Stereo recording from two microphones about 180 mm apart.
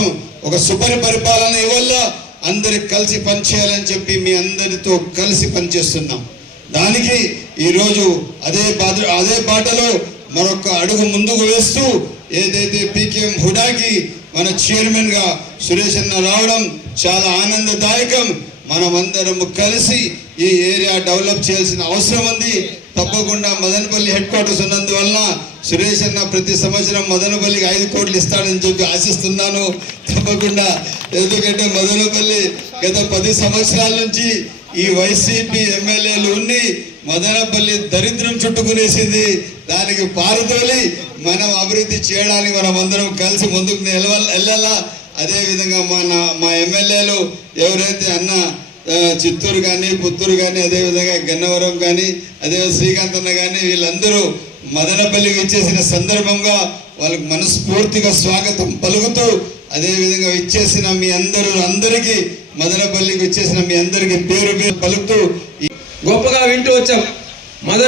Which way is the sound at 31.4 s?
65° right (ahead or behind).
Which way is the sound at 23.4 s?
65° right (ahead or behind).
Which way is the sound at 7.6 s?
65° right (ahead or behind).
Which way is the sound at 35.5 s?
70° right (ahead or behind).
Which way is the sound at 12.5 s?
65° right (ahead or behind).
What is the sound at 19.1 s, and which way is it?
A man's voice, 65° right (ahead or behind).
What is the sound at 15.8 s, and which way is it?
Music, 65° right (ahead or behind).